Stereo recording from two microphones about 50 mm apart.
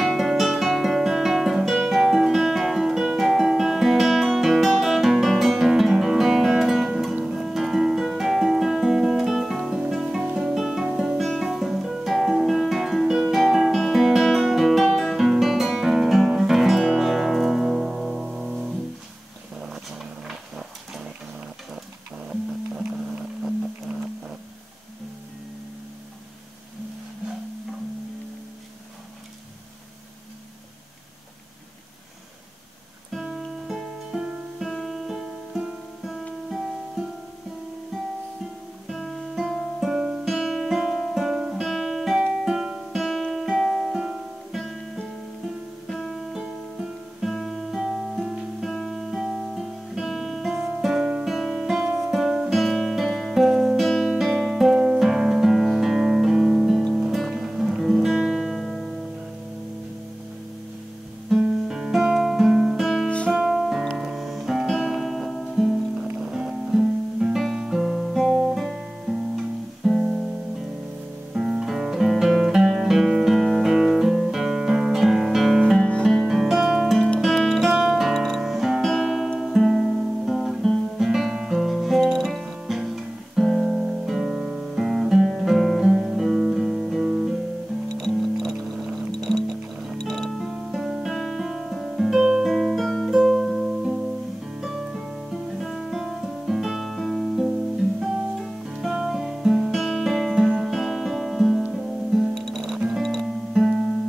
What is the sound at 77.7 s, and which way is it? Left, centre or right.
Music, centre.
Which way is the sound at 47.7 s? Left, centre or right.
Centre.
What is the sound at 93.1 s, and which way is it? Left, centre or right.
Music, centre.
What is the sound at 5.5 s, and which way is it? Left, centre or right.
Music, centre.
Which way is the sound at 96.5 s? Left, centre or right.
Centre.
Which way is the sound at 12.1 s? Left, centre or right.
Centre.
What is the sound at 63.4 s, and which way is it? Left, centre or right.
Music, centre.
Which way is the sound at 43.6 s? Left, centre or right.
Centre.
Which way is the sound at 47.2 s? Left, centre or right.
Centre.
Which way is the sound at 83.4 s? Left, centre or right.
Centre.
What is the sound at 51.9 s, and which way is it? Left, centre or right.
Guitar, centre.